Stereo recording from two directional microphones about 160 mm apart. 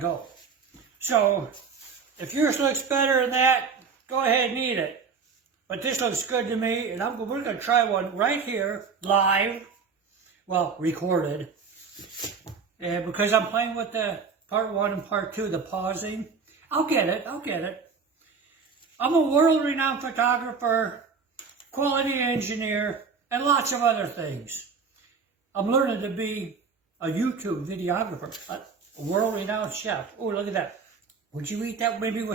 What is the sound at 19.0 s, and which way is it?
Speech, 10° right (ahead or behind).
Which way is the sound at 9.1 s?
10° right (ahead or behind).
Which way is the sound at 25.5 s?
15° right (ahead or behind).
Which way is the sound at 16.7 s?
15° right (ahead or behind).